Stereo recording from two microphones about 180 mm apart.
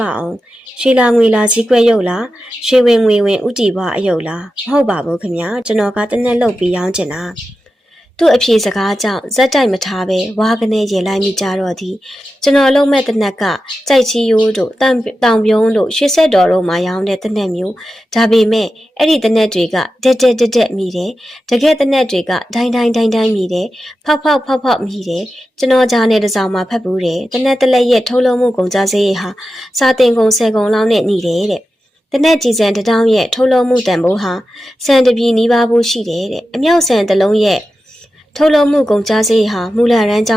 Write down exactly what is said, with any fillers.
အောင်ရွှေလာငွေလာကြီးကွဲရုပ်လားရွှေဝင်ငွေဝင်ဥတီဘွားအယုတ်လားမဟုတ်ပါဘူးခင်ဗျာကျွန်တော်ကတနက်လုတ်ပြီးရောင်းချင်တာသူ့အဖြေစကားကြောင့်ဇက်တိုက်မထားပဲဝါကနေရေလိုက်မိကြတော့သည်ကျွန်တော်လုံးမဲ့တနက်ကကြိုက်ချီရိုးတို့တောင်တောင်ပြုံးတို့ရွှေဆက်တော်တို့မှာရောင်းတဲ့တနက်မျိုးဒါပေမဲ့အဲ့ဒီတနက်တွေကတက်တက်တက်တက်မိတယ်တကယ်တနက်တွေကဒိုင်းဒိုင်းဒိုင်းဒိုင်းမိတယ်ဖောက်ဖောက်ဖောက်ဖောက်မိတယ်ကျွန်တော်ကြားတဲ့တစောင်းမှာဖတ်ဘူးတယ်တနက်တလက်ရဲ့ထုတ်လုံးမှုကုန်ကြစေးဟာစာတင်ကုန်ဆယ်ကုန်လောက်နဲ့ညီတယ်တဲ့တနက်ကြည်စံတတောင်းရဲ့ထုတ်လုံးမှုတန်ဖိုးဟာစံတပြီနီးပါးဖို့ရှိတယ်တဲ့အမြောက်စံတလုံးရဲ့ထုတ်လုံးမှုကုန်ကြစေးဟာမူလရန်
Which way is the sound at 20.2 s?
Centre (ahead or behind).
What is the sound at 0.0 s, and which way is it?
A woman's voice, 5° right (ahead or behind).